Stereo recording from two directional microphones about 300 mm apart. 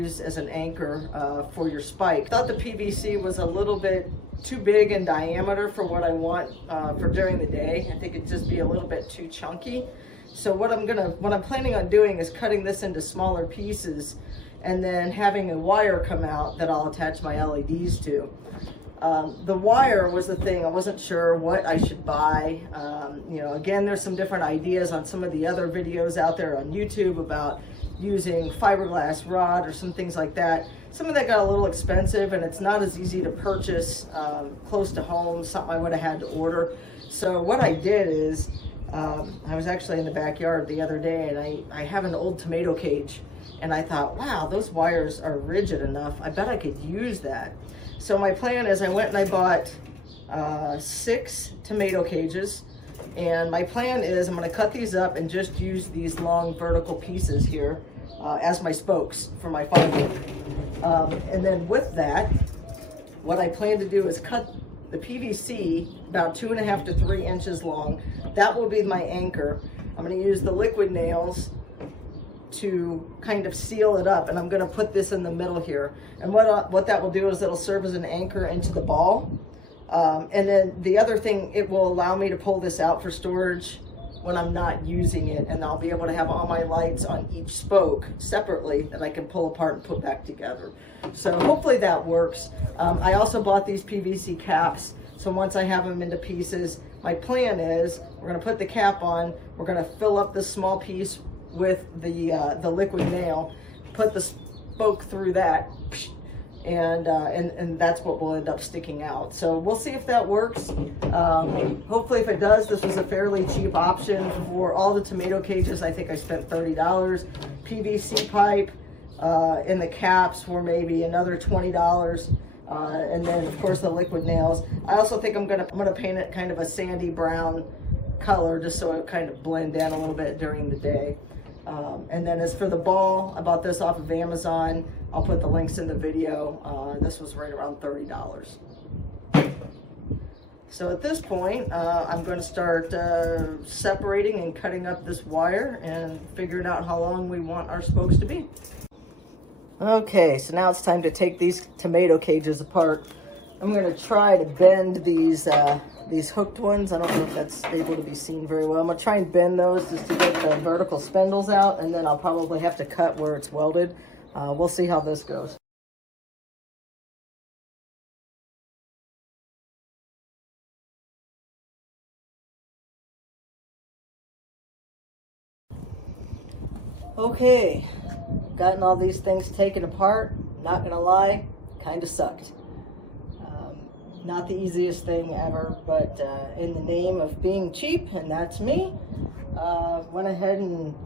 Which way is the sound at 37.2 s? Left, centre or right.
Centre.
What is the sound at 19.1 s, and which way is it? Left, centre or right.
Speech, centre.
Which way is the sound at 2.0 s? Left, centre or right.
Centre.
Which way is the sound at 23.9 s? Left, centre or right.
Centre.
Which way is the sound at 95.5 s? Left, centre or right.
Centre.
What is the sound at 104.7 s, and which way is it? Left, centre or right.
A woman's voice, centre.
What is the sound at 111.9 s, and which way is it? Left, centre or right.
A woman's voice, centre.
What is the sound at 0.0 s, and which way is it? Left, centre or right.
Speech, centre.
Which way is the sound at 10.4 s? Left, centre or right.
Centre.